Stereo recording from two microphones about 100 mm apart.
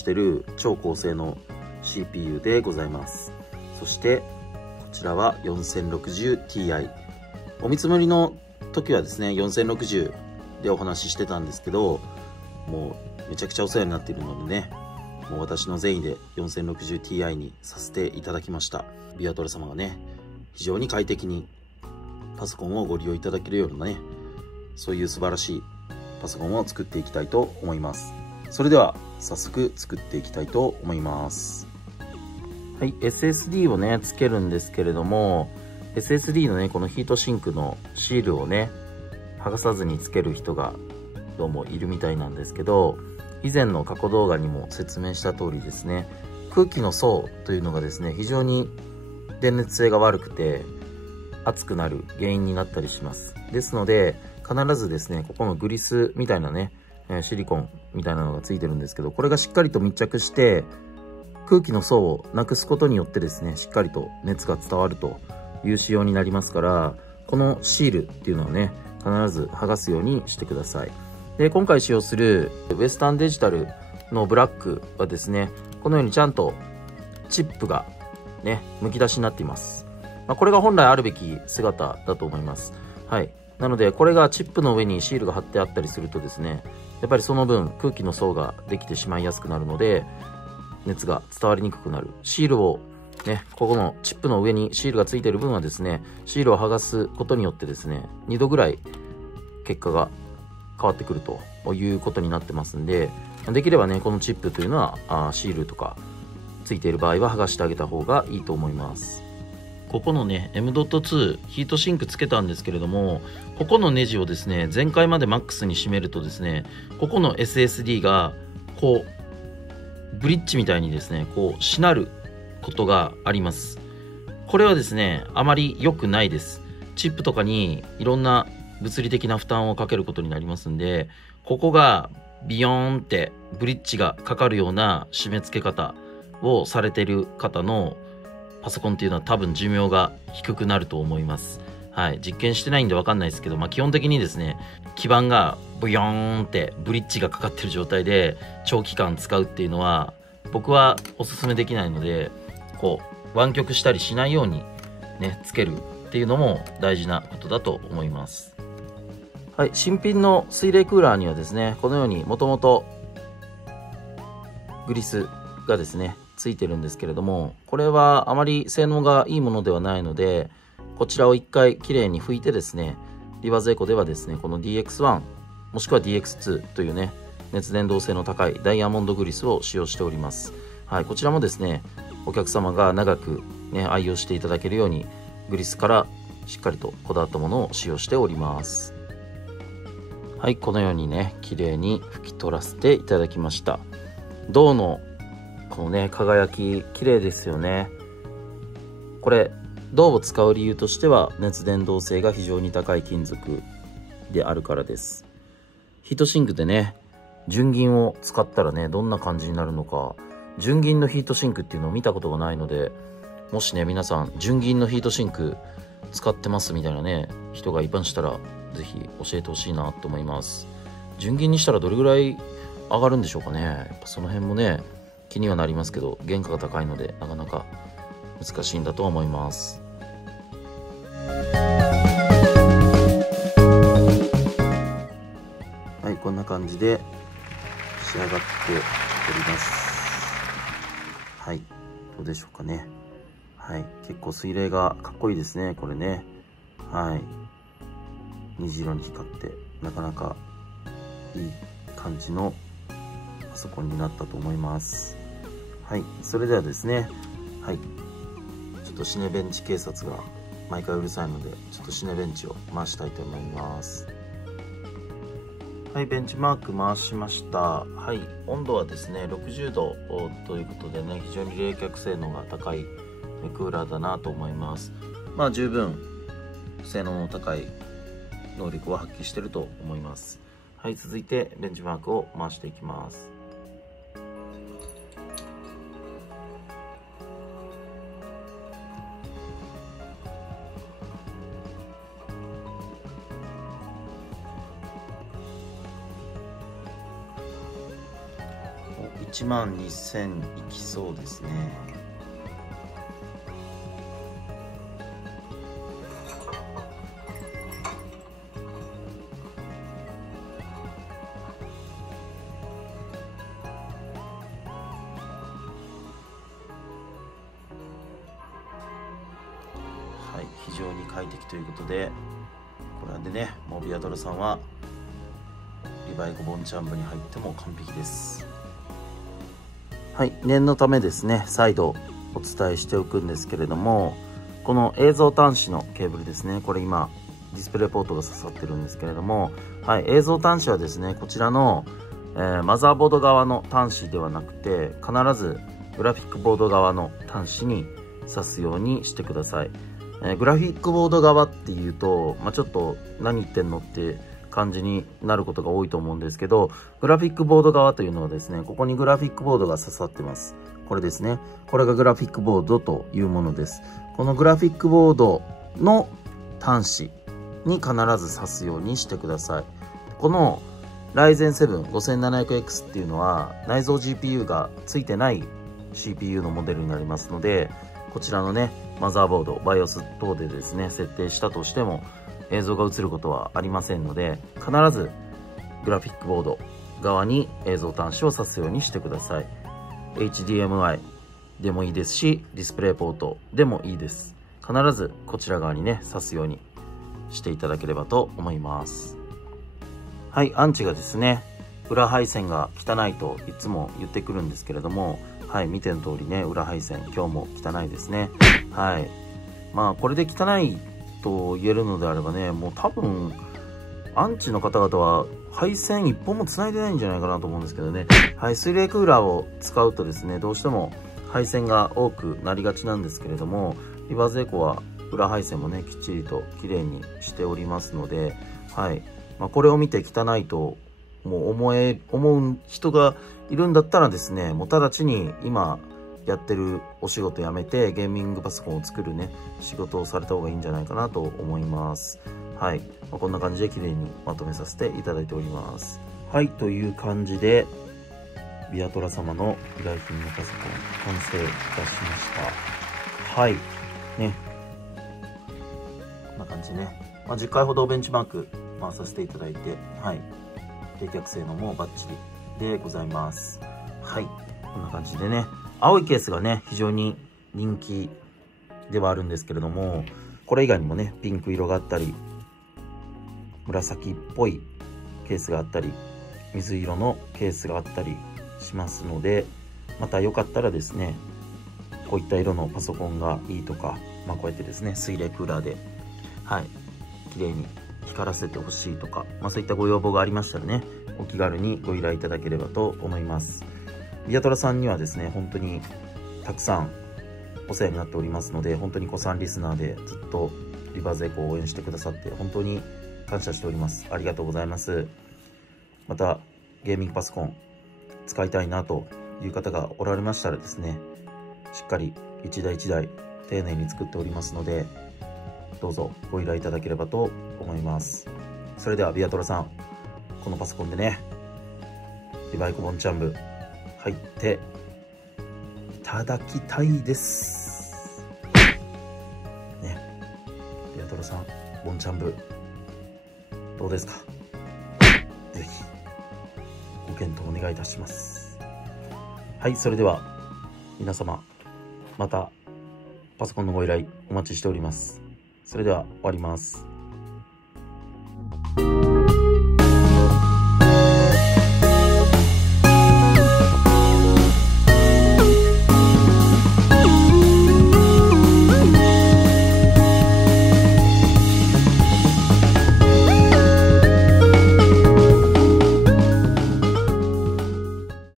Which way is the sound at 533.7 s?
25° left (ahead or behind).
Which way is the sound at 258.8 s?
30° left (ahead or behind).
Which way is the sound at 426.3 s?
25° left (ahead or behind).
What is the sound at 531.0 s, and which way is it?
Music, 35° left (ahead or behind).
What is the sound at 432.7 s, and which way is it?
A man's voice, 5° left (ahead or behind).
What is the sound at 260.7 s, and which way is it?
Speech, 30° left (ahead or behind).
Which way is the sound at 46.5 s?
30° left (ahead or behind).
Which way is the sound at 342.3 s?
20° left (ahead or behind).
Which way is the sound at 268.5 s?
Centre (ahead or behind).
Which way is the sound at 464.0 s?
25° left (ahead or behind).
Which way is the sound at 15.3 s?
35° left (ahead or behind).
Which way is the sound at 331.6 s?
30° left (ahead or behind).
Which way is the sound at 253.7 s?
25° left (ahead or behind).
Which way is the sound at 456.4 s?
30° left (ahead or behind).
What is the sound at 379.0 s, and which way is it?
Speech, 20° left (ahead or behind).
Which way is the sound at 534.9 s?
5° left (ahead or behind).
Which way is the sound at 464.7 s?
20° left (ahead or behind).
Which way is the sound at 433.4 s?
20° left (ahead or behind).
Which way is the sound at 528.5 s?
5° left (ahead or behind).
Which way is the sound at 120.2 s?
Centre (ahead or behind).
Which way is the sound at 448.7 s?
20° left (ahead or behind).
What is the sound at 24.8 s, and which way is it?
Speech, 40° left (ahead or behind).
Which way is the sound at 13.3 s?
35° left (ahead or behind).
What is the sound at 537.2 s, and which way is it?
Speech, 25° left (ahead or behind).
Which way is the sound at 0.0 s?
25° left (ahead or behind).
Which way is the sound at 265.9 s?
20° left (ahead or behind).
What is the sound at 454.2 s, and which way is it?
Speech, 25° left (ahead or behind).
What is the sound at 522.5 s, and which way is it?
Speech, 25° left (ahead or behind).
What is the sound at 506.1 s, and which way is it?
Speech, 25° left (ahead or behind).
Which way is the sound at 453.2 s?
20° left (ahead or behind).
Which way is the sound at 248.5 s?
25° left (ahead or behind).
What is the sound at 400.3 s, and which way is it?
Speech, 20° left (ahead or behind).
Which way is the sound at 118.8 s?
Centre (ahead or behind).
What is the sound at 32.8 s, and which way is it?
Speech, 15° left (ahead or behind).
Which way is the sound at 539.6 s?
20° left (ahead or behind).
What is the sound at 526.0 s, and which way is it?
Speech, 25° left (ahead or behind).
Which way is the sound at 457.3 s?
25° left (ahead or behind).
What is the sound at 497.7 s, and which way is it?
Speech, 25° left (ahead or behind).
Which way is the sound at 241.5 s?
30° left (ahead or behind).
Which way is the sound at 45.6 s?
15° left (ahead or behind).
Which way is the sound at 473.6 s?
20° left (ahead or behind).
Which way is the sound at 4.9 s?
35° left (ahead or behind).